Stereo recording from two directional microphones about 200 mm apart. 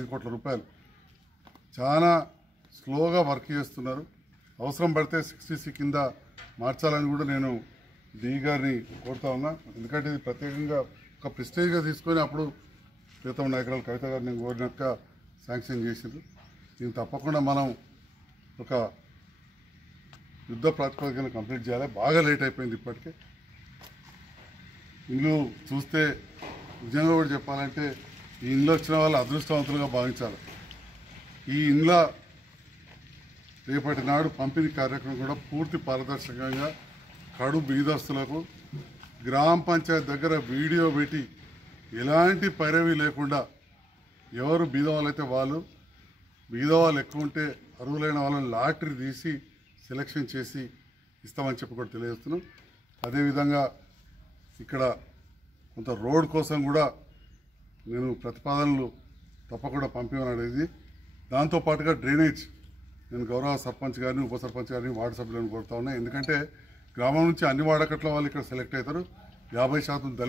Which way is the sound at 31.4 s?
20° right (ahead or behind).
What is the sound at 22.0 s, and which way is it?
Speech, 20° right (ahead or behind).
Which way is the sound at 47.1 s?
15° right (ahead or behind).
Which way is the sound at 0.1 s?
10° right (ahead or behind).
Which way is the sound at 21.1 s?
5° right (ahead or behind).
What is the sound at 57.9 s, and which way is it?
Speech, 15° right (ahead or behind).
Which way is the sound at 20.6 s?
20° right (ahead or behind).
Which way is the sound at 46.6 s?
15° right (ahead or behind).